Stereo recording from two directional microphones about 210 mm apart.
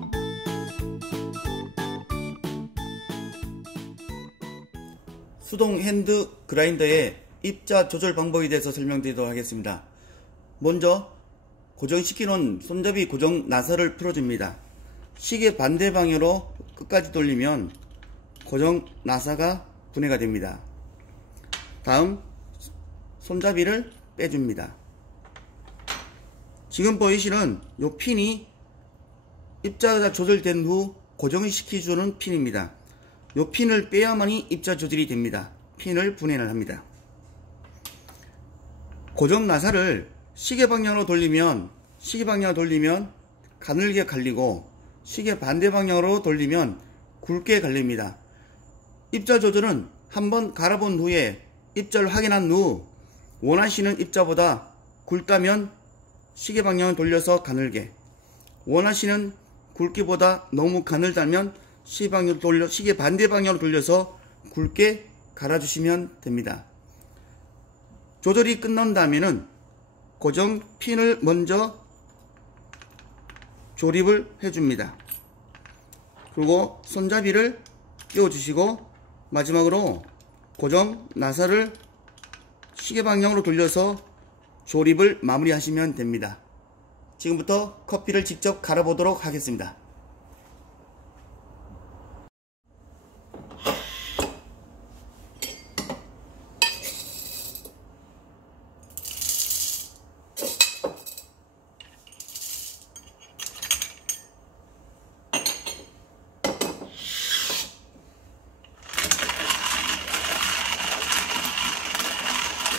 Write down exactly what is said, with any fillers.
수동 핸드 그라인더의 입자 조절 방법에 대해서 설명드리도록 하겠습니다. 먼저 고정시키는 손잡이 고정 나사를 풀어줍니다. 시계 반대 방향으로 끝까지 돌리면 고정 나사가 분해가 됩니다. 다음 손잡이를 빼줍니다. 지금 보이시는 이 핀이 입자가 조절된 후 고정을 시켜주는 핀입니다. 이 핀을 빼야만이 입자 조절이 됩니다. 핀을 분해를 합니다. 고정 나사를 시계 방향으로 돌리면 시계 방향으로 돌리면 가늘게 갈리고 시계 반대 방향으로 돌리면 굵게 갈립니다. 입자 조절은 한번 갈아본 후에 입자를 확인한 후 원하시는 입자보다 굵다면 시계 방향을 돌려서 가늘게, 원하시는 굵기보다 너무 가늘다면 시계 방향으로 돌려, 시계 반대 방향으로 돌려서 굵게 갈아주시면 됩니다. 조절이 끝난 다음에는 고정 핀을 먼저 조립을 해줍니다. 그리고 손잡이를 끼워주시고 마지막으로 고정 나사를 시계 방향으로 돌려서 조립을 마무리하시면 됩니다. 지금부터 커피를 직접 갈아보도록 하겠습니다.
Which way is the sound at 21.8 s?
50° left (ahead or behind).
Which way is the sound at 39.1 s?
50° left (ahead or behind).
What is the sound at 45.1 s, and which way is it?
A man's voice, 50° left (ahead or behind).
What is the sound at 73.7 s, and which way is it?
A man's voice, 55° left (ahead or behind).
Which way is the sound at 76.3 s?
55° left (ahead or behind).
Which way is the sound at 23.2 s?
45° left (ahead or behind).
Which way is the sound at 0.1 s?
Centre (ahead or behind).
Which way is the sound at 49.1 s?
50° left (ahead or behind).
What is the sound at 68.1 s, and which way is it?
A man's voice, 50° left (ahead or behind).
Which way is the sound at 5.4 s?
40° left (ahead or behind).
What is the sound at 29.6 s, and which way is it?
A man's voice, 50° left (ahead or behind).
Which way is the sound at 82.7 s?
55° left (ahead or behind).